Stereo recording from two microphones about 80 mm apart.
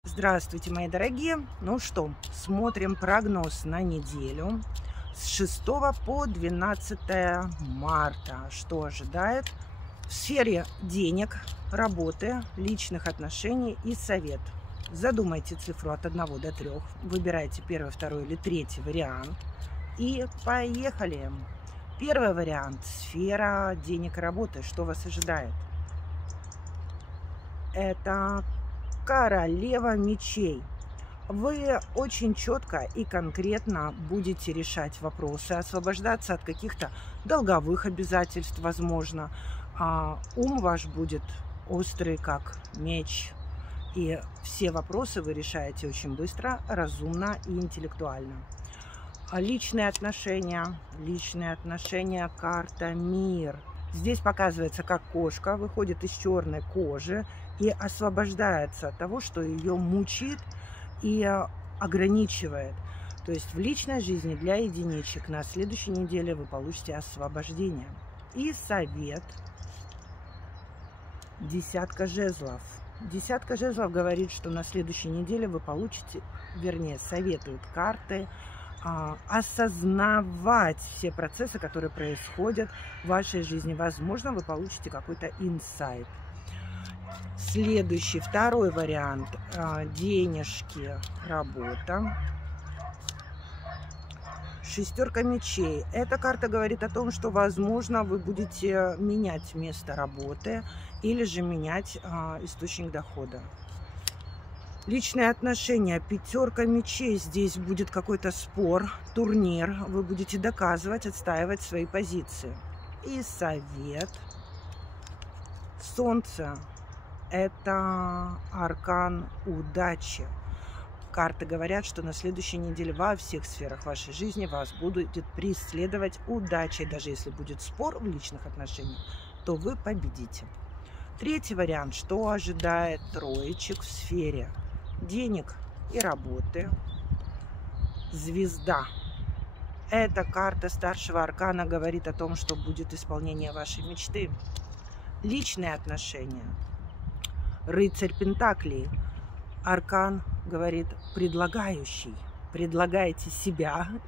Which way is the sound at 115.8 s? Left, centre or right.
Centre.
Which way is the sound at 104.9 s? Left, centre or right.
Centre.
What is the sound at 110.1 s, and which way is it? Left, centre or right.
Speech, centre.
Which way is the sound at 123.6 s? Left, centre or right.
Centre.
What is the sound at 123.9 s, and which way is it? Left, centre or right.
Speech, centre.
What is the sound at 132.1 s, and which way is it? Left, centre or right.
Speech, centre.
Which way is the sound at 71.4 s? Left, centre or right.
Left.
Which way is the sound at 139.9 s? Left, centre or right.
Centre.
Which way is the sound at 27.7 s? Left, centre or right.
Centre.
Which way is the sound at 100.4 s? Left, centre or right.
Centre.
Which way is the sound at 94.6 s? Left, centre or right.
Centre.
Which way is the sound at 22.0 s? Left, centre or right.
Centre.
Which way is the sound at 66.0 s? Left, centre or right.
Centre.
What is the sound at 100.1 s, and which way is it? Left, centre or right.
Speech, centre.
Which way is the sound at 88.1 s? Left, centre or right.
Centre.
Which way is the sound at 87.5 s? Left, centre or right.
Centre.